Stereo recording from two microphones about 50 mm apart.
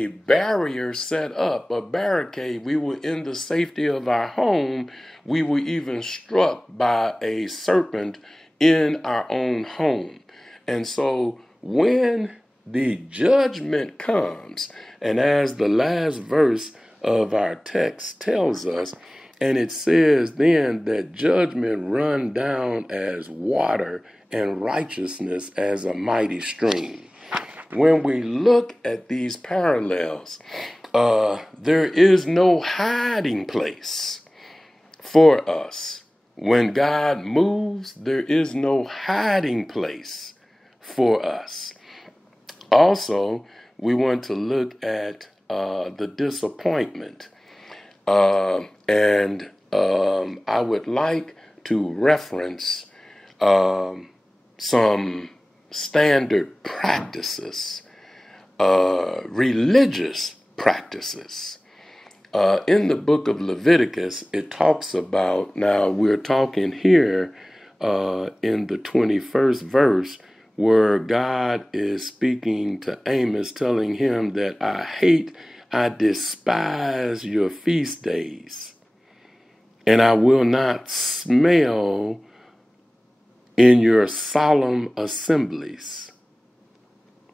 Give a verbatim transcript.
a barrier set up, a barricade. We were in the safety of our home. We were even struck by a serpent in our own home. And so when the judgment comes, and as the last verse of our text tells us, and it says then that judgment run down as water and righteousness as a mighty stream. When we look at these parallels, uh, there is no hiding place for us. When God moves, there is no hiding place for us. Also, we want to look at uh, the disappointment. Uh, and um, I would like to reference um, some standard practices, uh, religious practices. Uh, in the book of Leviticus, it talks about, now we're talking here uh, in the twenty-first verse, where God is speaking to Amos, telling him that I hate, I despise your feast days, and I will not smell in your solemn assemblies.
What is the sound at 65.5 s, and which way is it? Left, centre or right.
Speech, centre.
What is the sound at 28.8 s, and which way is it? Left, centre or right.
Speech, centre.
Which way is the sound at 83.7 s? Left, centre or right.
Centre.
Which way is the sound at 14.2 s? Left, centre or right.
Centre.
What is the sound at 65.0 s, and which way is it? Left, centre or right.
Speech, centre.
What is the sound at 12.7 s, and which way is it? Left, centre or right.
Speech, right.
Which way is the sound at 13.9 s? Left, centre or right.
Centre.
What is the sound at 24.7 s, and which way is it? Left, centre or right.
A man's voice, right.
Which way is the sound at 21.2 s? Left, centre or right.
Centre.